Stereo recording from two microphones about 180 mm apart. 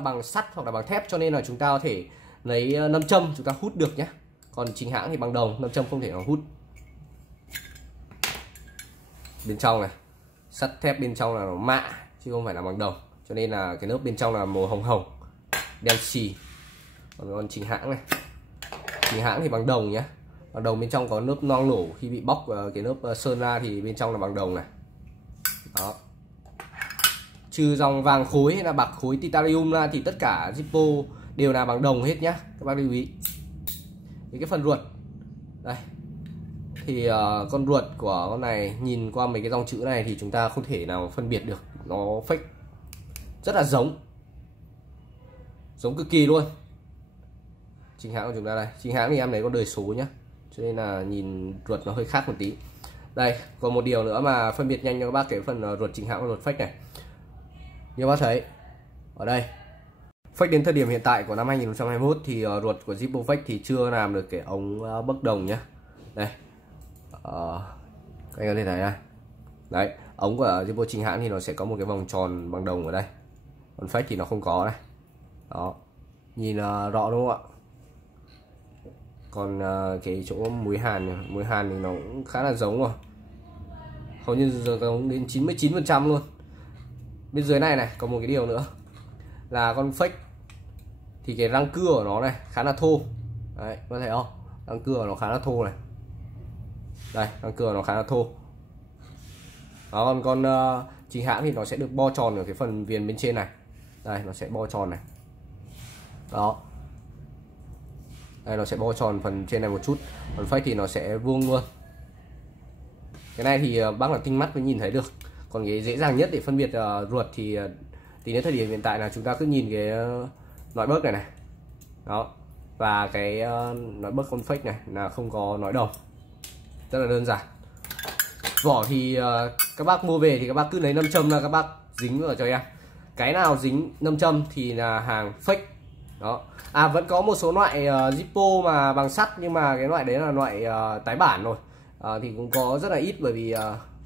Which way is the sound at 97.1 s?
15° right (ahead or behind).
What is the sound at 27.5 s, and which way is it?
Speech, 20° right (ahead or behind).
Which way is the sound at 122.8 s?
15° right (ahead or behind).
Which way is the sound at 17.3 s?
25° right (ahead or behind).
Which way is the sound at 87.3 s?
20° right (ahead or behind).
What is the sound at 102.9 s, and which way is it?
Speech, 20° right (ahead or behind).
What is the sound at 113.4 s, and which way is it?
Speech, 20° right (ahead or behind).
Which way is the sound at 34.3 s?
25° right (ahead or behind).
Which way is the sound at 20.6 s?
15° right (ahead or behind).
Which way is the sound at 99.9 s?
20° right (ahead or behind).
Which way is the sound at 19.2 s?
20° right (ahead or behind).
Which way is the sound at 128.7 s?
20° right (ahead or behind).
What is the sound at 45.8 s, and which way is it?
Speech, 25° right (ahead or behind).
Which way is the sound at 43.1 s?
25° right (ahead or behind).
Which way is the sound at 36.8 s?
25° right (ahead or behind).